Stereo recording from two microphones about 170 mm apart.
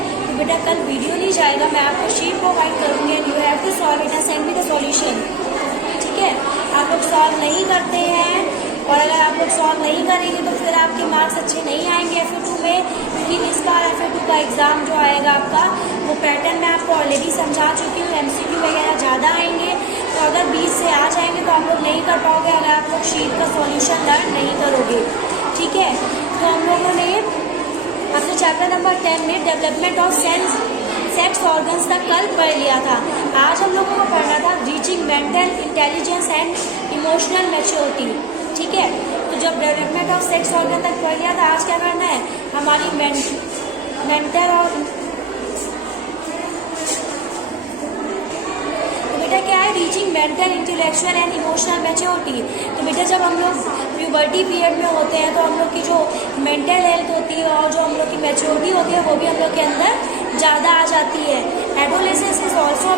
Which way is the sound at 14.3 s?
25° left (ahead or behind).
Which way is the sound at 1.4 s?
30° left (ahead or behind).